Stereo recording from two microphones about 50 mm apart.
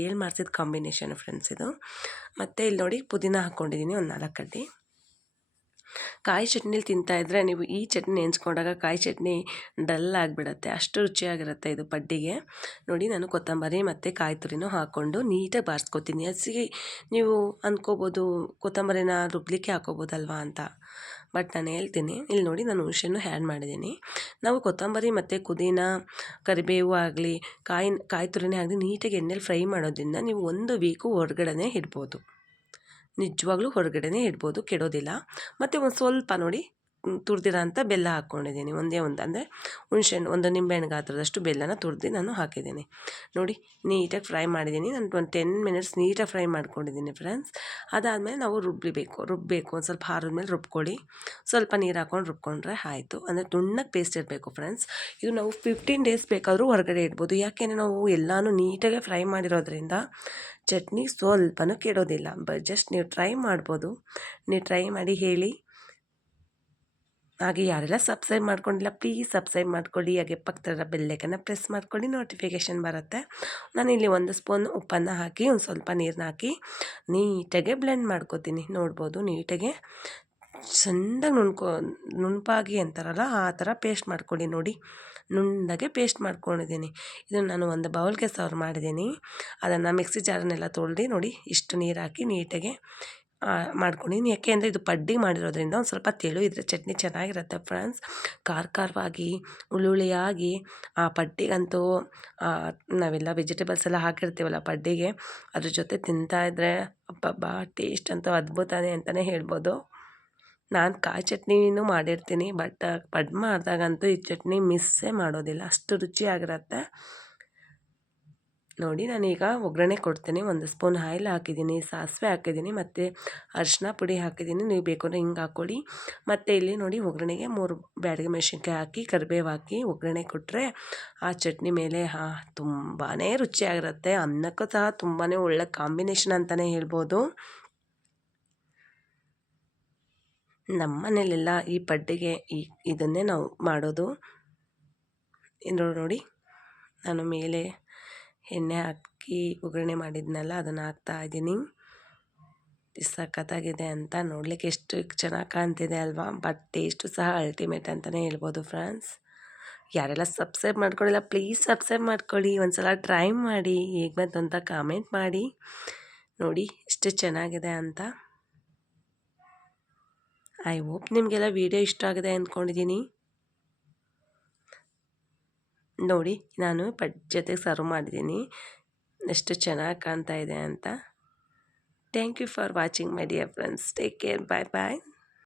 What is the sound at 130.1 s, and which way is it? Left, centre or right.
Speech, centre.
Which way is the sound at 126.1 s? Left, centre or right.
Right.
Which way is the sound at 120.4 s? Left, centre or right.
Right.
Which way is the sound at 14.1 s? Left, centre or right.
Left.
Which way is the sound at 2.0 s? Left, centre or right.
Left.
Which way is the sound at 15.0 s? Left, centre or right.
Centre.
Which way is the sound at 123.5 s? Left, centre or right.
Centre.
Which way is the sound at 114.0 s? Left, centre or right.
Right.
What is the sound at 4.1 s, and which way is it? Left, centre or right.
Speech, left.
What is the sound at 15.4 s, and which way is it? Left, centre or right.
Speech, centre.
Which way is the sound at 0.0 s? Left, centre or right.
Left.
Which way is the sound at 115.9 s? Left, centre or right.
Right.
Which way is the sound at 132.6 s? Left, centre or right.
Centre.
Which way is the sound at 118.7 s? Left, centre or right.
Right.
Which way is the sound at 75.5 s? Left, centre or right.
Right.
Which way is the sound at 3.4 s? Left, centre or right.
Left.